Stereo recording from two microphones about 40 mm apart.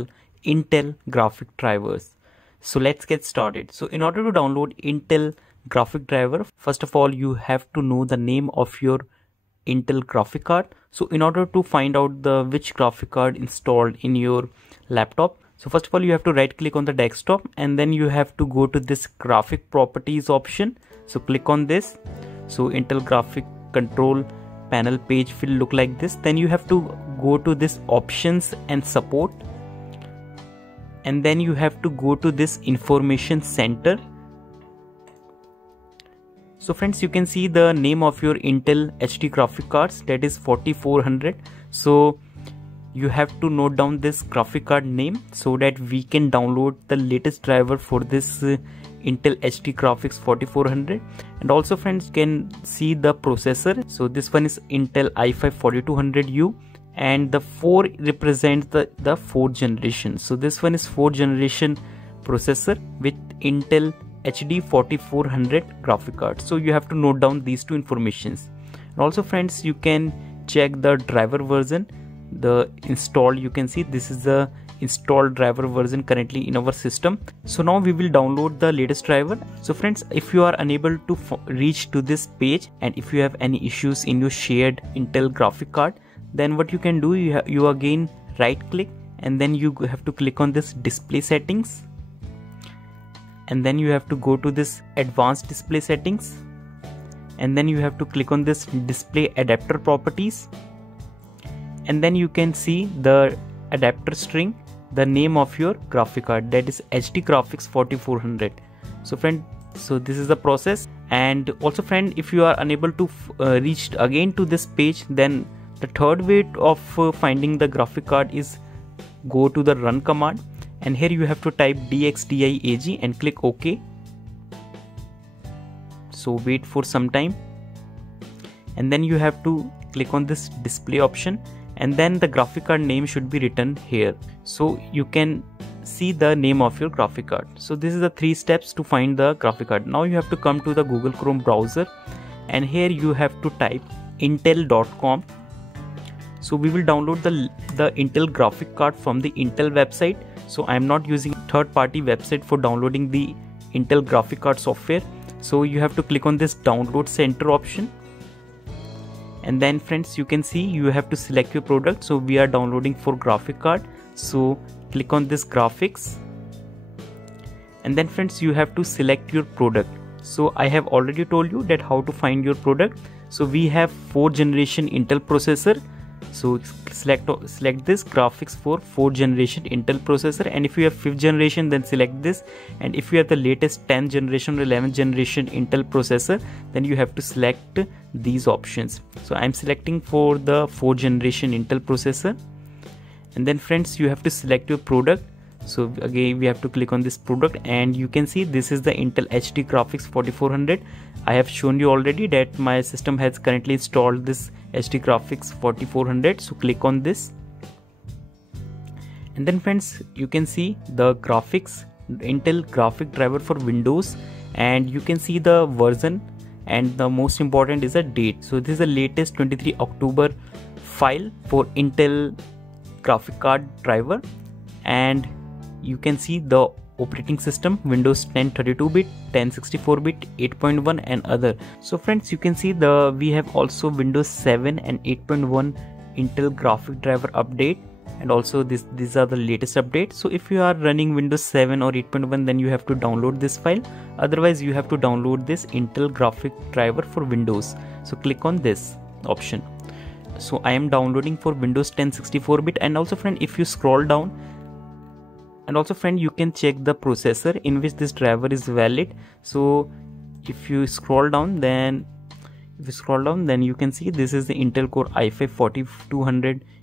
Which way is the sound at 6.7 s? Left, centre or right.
Left.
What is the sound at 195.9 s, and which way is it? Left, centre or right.
Speech, centre.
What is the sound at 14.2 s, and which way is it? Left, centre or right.
Speech, left.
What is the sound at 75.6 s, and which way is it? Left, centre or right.
Speech, left.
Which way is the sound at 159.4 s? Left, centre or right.
Centre.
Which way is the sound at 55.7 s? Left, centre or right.
Left.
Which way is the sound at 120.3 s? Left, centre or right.
Centre.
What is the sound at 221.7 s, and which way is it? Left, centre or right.
Speech, centre.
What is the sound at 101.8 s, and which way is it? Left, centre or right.
Speech, right.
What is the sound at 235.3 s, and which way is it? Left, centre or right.
Speech, centre.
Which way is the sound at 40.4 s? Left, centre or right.
Left.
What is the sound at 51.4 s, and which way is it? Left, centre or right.
Speech, left.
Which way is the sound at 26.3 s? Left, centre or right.
Left.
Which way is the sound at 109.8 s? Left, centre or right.
Centre.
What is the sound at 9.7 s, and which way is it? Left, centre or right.
Speech, centre.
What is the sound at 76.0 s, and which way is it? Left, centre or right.
Speech, centre.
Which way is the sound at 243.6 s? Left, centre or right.
Right.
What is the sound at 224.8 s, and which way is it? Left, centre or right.
Speech, centre.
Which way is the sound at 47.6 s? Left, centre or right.
Left.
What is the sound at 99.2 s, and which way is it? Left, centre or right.
Speech, right.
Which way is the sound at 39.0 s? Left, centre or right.
Left.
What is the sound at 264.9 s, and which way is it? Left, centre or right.
Speech, centre.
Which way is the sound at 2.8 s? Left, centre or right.
Centre.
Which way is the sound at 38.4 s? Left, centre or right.
Centre.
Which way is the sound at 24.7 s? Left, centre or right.
Centre.